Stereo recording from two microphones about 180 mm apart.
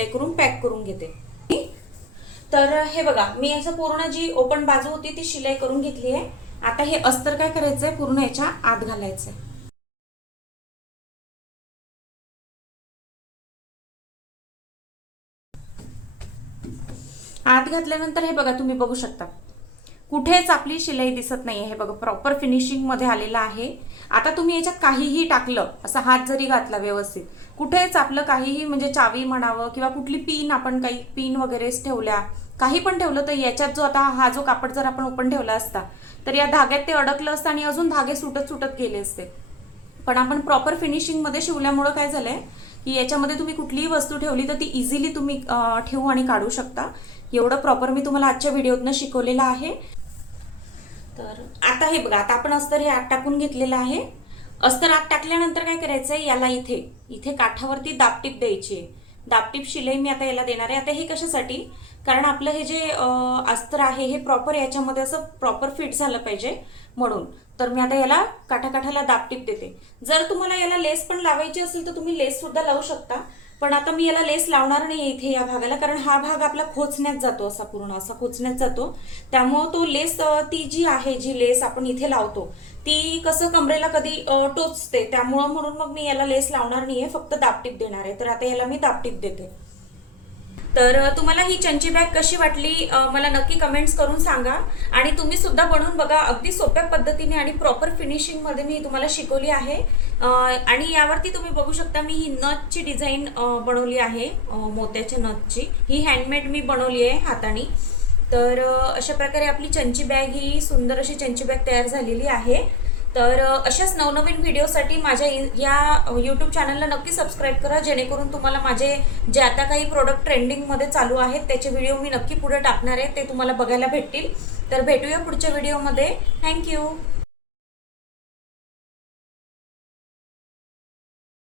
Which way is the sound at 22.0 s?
10° left (ahead or behind).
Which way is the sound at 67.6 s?
25° left (ahead or behind).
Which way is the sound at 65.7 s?
30° left (ahead or behind).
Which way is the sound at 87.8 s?
35° left (ahead or behind).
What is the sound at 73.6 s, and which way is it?
A woman's voice, 40° left (ahead or behind).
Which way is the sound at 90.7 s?
60° left (ahead or behind).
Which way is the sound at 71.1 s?
35° left (ahead or behind).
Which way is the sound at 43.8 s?
20° left (ahead or behind).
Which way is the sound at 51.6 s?
35° left (ahead or behind).